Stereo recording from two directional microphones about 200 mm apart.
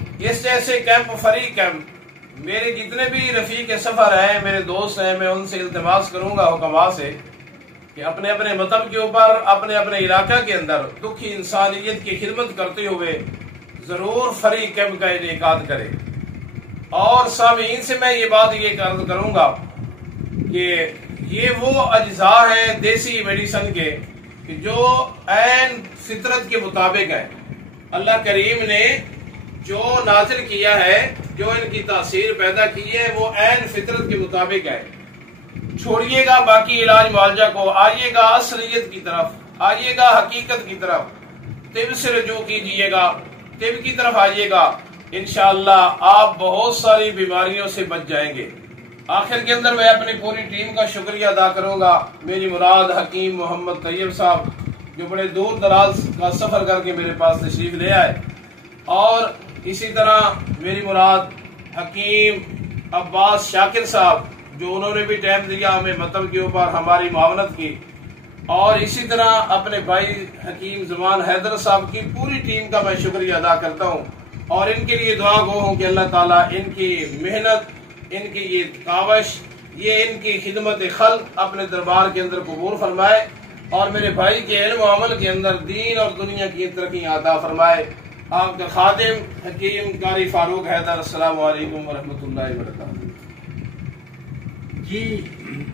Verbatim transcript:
इस जैसे कैंप फरी कैंप मेरे जितने भी रफीक सफर है, मेरे दोस्त हैं, मैं उनसे इल्तिमास करूंगा हुक्मा से कि अपने अपने मतब के ऊपर अपने अपने इलाका के अंदर दुखी इंसानियत की खिदमत करते हुए जरूर फरी कैंप का इनेकाद करें। और सामीन से मैं ये बात ये अर्ज करूंगा कि ये वो अज्जा हैं देसी मेडिसन के कि जो ऐन फितरत के मुताबिक है। अल्लाह करीम ने जो नाजिल किया है, जो इनकी तासीर पैदा की है, वो ऐन फितरत के मुताबिक है। छोड़िएगा बाकी इलाज मुआवजा को, आइएगा असलियत की तरफ, आइएगा हकीकत की तरफ, तिब से रजू कीजिएगा, तिब की तरफ आइएगा। इंशाअल्लाह आप बहुत सारी बीमारियों से बच जाएंगे। आखिर के अंदर मैं अपनी पूरी टीम का शुक्रिया अदा करूंगा। मेरी मुराद हकीम मोहम्मद तैयब साहब जो बड़े दूर दराज का सफर करके मेरे पास तशरीफ ले आए, और इसी तरह मेरी मुराद हकीम अब्बास शाकिर साहब जो उन्होंने भी टाइम दिया हमें मतलब के ऊपर हमारी मावनत की, और इसी तरह अपने भाई हकीम जमान हैदर साहब की पूरी टीम का मैं शुक्रिया अदा करता हूँ। और इनके लिए दुआ गो हूँ कि अल्लाह ताला इनकी मेहनत, इनकी ये कावश, ये इनकी खिदमत खल्क अपने दरबार के अंदर कबूल फरमाए, और मेरे भाई के इल्म अमल के अंदर दीन और दुनिया की तरक्की अता फरमाए। आपका खादिम हकीम कारी फारूक हैदर। अस्सलामु अलैकुम व रहमतुल्लाहि व बरकातहू। जी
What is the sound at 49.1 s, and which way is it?
A man's voice, 5° right (ahead or behind).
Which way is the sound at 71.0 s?
15° right (ahead or behind).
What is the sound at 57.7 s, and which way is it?
A man's voice, 10° right (ahead or behind).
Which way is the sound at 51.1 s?
20° right (ahead or behind).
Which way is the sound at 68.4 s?
10° right (ahead or behind).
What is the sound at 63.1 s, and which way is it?
A man's voice, 15° right (ahead or behind).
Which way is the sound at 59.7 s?
15° right (ahead or behind).